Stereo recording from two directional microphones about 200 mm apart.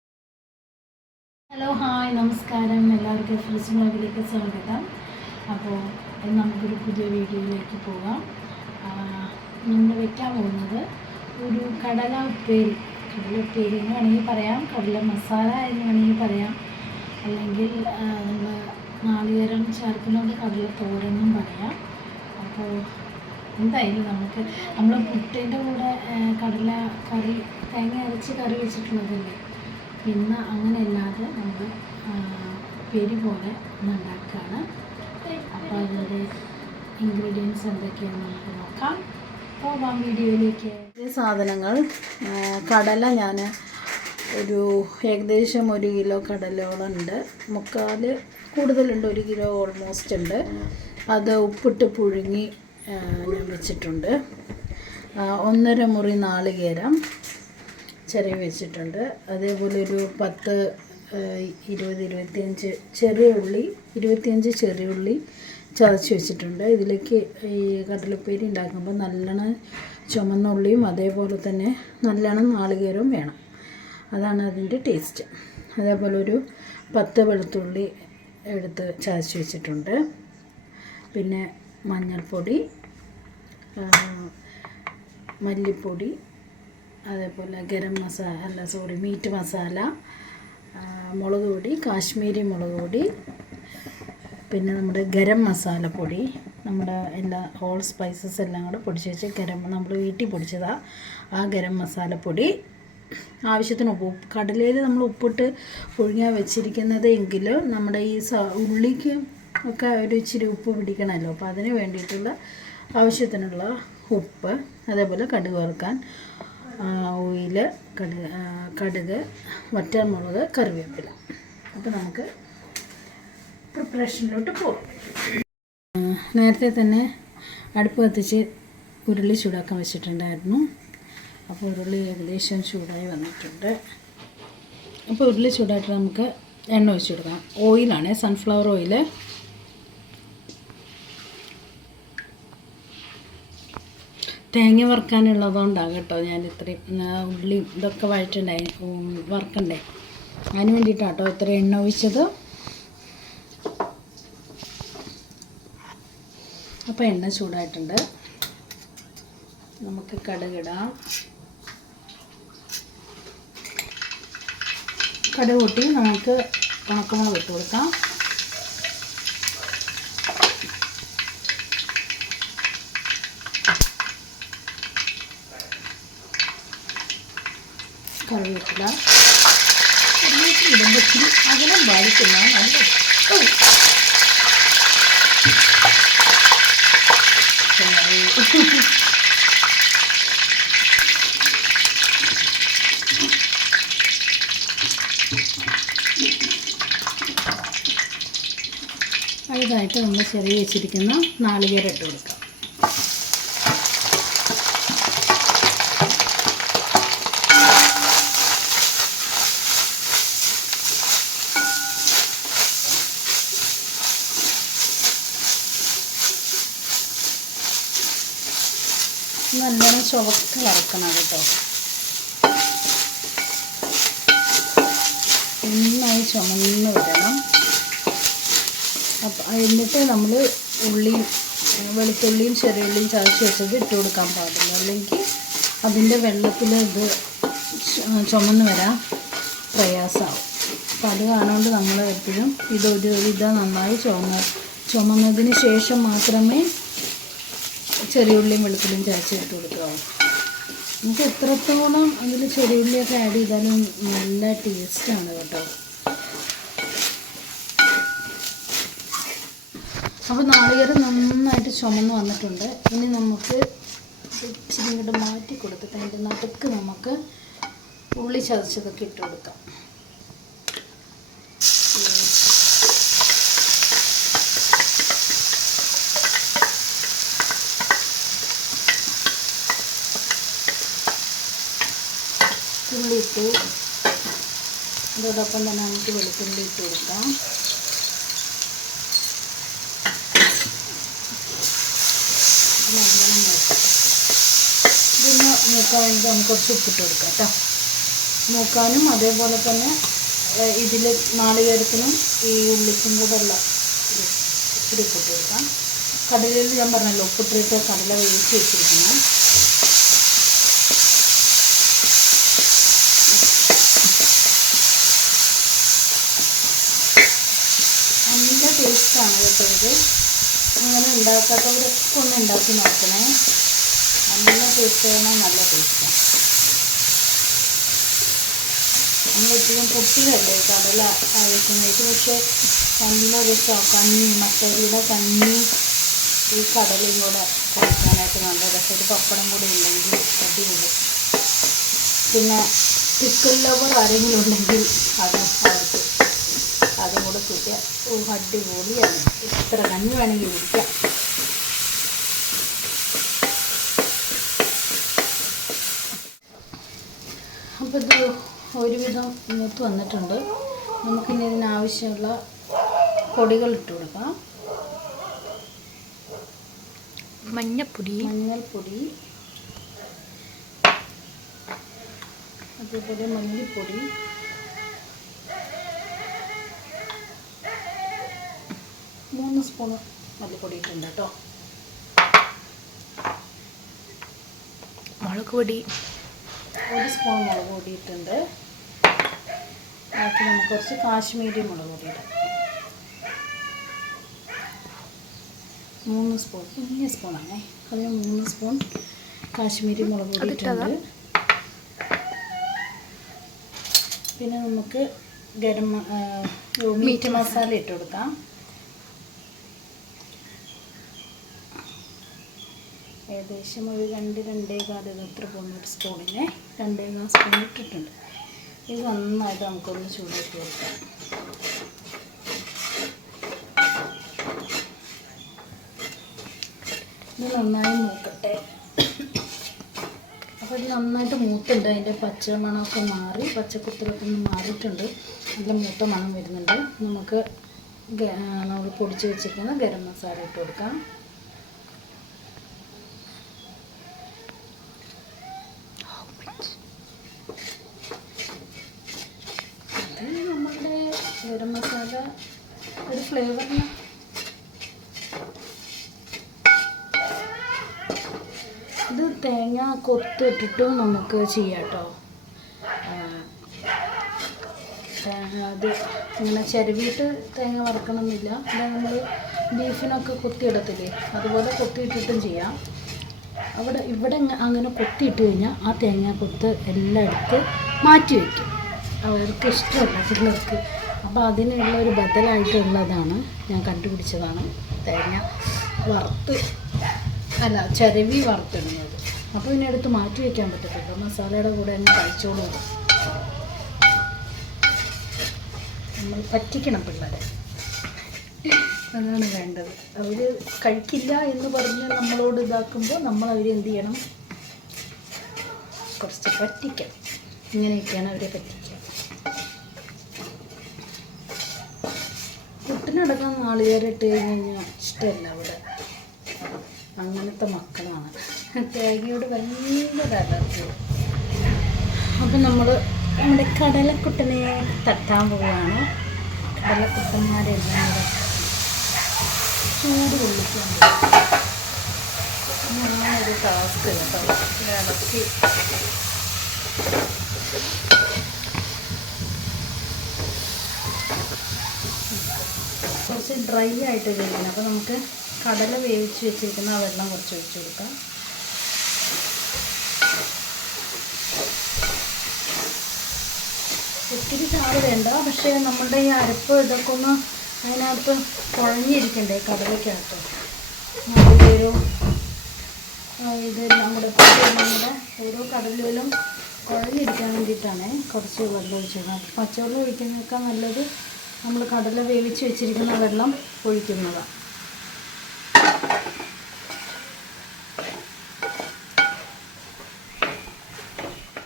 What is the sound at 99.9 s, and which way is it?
Speech, 90° left.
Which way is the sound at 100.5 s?
35° left (ahead or behind).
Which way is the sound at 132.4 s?
60° left (ahead or behind).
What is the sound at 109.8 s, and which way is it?
Speech, 40° left (ahead or behind).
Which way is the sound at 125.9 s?
50° left (ahead or behind).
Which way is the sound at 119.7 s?
45° left (ahead or behind).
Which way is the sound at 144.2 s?
65° left (ahead or behind).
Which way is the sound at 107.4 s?
40° left (ahead or behind).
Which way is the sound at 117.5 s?
40° left (ahead or behind).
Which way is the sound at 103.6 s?
90° left.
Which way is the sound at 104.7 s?
35° left (ahead or behind).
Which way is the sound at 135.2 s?
60° left (ahead or behind).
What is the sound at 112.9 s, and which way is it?
A woman's voice, 40° left (ahead or behind).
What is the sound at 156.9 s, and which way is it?
Speech, 55° left (ahead or behind).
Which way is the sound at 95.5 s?
40° left (ahead or behind).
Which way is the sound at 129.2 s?
55° left (ahead or behind).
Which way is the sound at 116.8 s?
35° left (ahead or behind).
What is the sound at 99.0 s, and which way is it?
Speech, 75° left (ahead or behind).